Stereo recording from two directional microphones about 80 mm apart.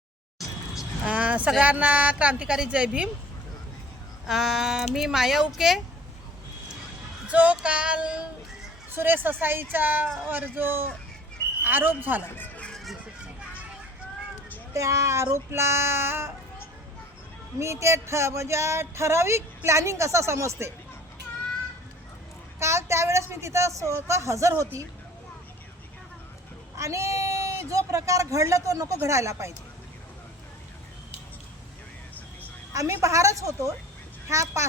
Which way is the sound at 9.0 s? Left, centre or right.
Right.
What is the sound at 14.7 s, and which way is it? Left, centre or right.
Speech, right.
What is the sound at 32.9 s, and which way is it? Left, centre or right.
A woman's voice, right.